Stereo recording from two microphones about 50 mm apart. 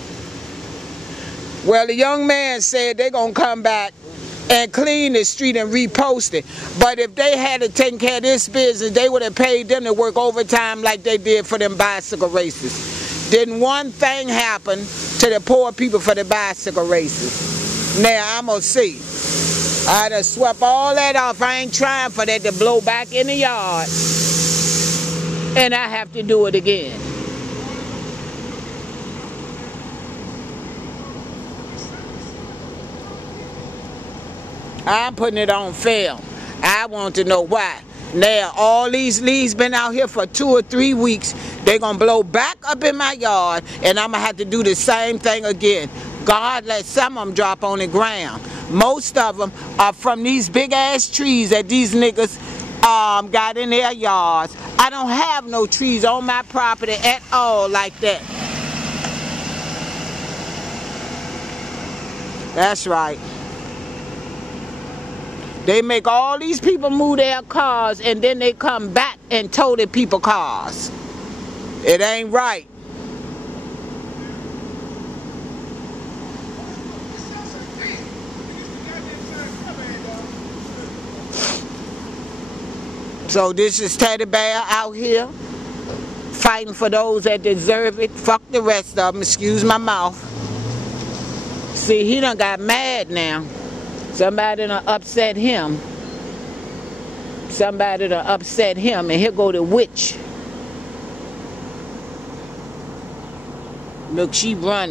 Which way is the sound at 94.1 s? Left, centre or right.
Left.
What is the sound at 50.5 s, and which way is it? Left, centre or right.
Speech, centre.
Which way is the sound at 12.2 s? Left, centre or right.
Centre.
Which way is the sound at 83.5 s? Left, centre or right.
Centre.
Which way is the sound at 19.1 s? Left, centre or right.
Left.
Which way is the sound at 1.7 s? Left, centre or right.
Centre.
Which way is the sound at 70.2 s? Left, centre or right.
Centre.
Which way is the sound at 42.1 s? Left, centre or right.
Centre.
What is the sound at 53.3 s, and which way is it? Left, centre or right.
Speech, centre.